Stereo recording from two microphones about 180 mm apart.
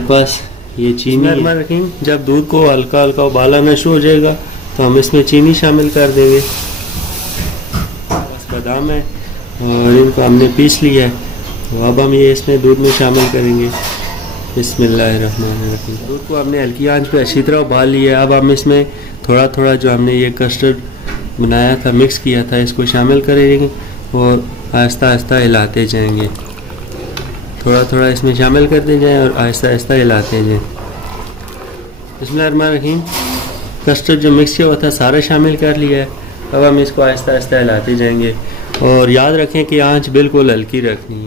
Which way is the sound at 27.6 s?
60° left (ahead or behind).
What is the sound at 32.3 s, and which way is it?
Speech, 55° left (ahead or behind).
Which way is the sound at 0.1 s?
35° left (ahead or behind).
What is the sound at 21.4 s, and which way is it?
Speech, 50° left (ahead or behind).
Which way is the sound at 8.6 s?
50° left (ahead or behind).